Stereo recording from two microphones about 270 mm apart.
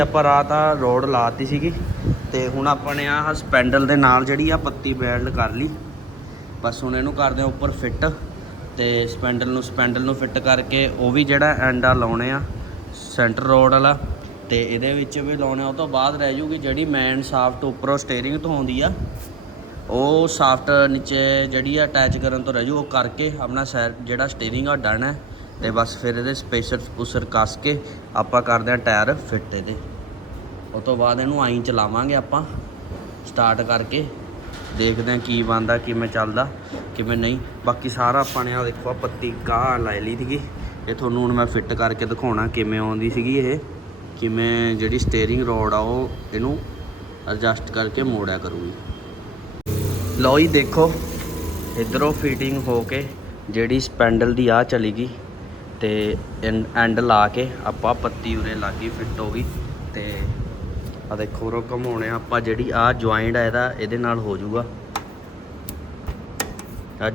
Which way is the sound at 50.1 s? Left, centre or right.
Centre.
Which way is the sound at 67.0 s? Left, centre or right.
Centre.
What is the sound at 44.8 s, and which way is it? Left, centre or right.
Speech, centre.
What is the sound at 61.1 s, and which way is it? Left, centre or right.
Speech, centre.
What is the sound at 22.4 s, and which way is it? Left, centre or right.
A man's voice, right.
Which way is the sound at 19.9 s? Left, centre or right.
Centre.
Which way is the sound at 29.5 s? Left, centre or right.
Right.